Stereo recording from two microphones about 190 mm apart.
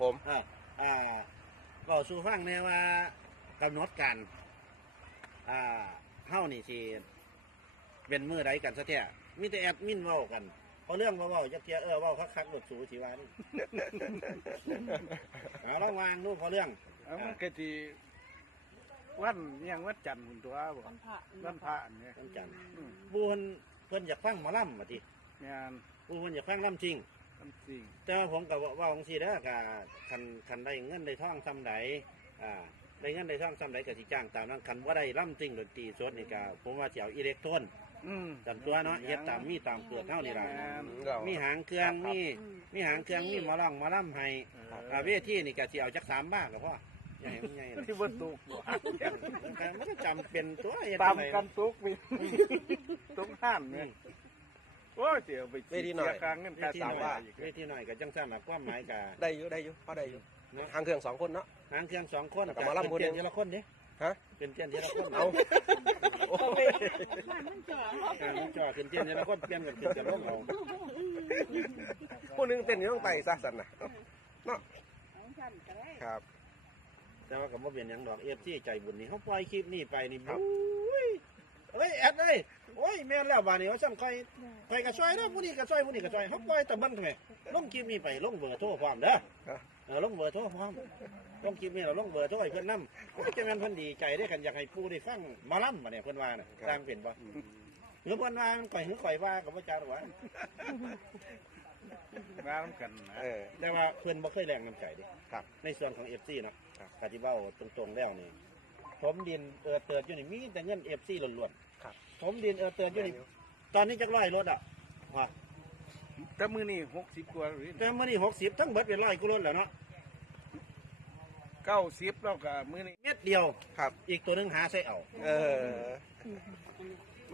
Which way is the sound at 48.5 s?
30° right (ahead or behind).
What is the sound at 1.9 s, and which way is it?
Speech, 50° right (ahead or behind).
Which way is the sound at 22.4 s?
45° right (ahead or behind).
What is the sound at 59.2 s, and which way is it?
A man's voice, centre (ahead or behind).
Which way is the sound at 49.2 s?
45° right (ahead or behind).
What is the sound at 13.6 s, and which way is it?
Snicker, 5° left (ahead or behind).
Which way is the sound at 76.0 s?
Centre (ahead or behind).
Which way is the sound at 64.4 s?
45° right (ahead or behind).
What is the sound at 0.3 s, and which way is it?
Vehicle, 45° right (ahead or behind).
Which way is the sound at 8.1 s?
55° right (ahead or behind).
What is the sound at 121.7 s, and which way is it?
Speech, 10° right (ahead or behind).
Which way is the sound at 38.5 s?
50° right (ahead or behind).